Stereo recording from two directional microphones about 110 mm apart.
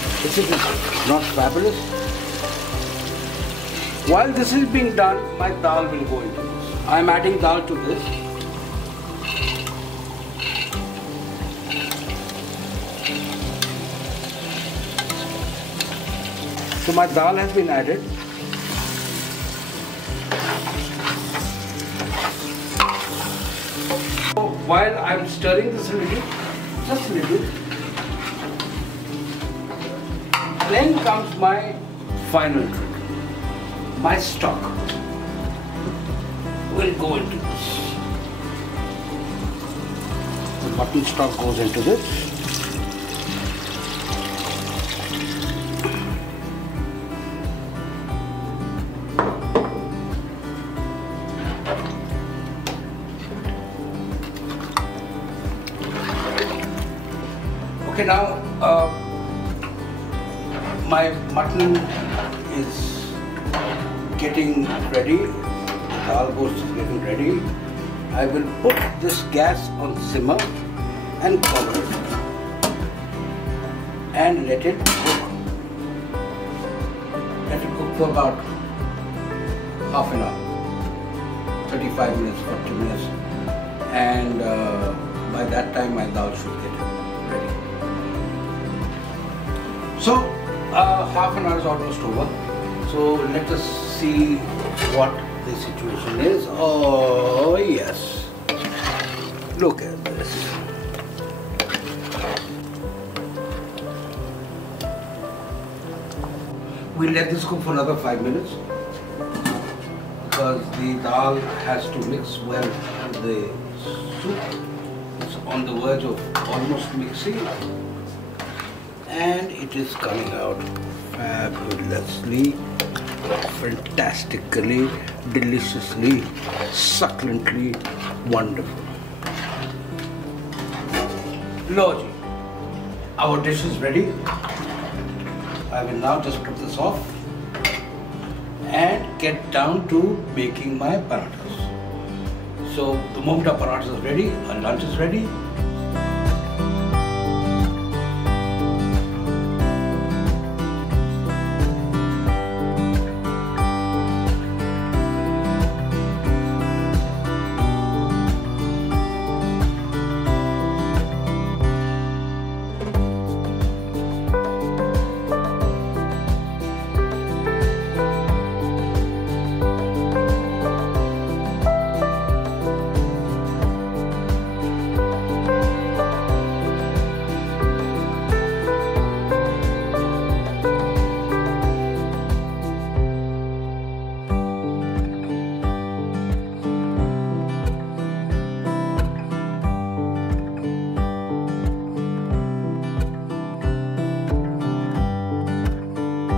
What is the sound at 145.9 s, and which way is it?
Music, centre (ahead or behind).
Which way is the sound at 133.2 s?
10° left (ahead or behind).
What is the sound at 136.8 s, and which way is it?
Speech, 5° right (ahead or behind).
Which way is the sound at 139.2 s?
10° left (ahead or behind).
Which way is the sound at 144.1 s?
10° left (ahead or behind).